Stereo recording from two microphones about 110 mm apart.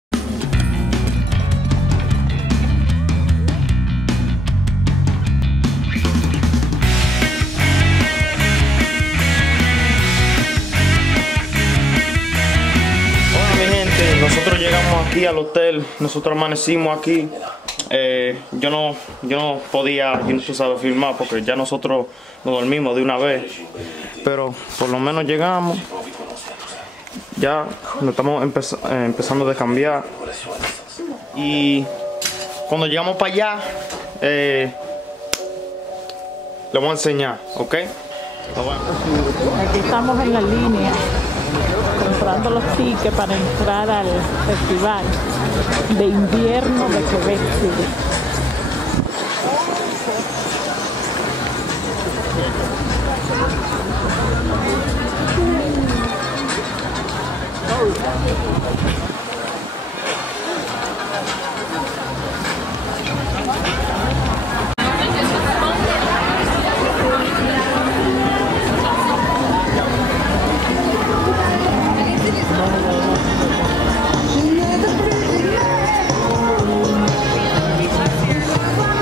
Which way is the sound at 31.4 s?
5° left (ahead or behind).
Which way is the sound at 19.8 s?
5° left (ahead or behind).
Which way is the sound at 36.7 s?
5° left (ahead or behind).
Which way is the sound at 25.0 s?
Centre (ahead or behind).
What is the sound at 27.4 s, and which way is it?
Speech, 5° right (ahead or behind).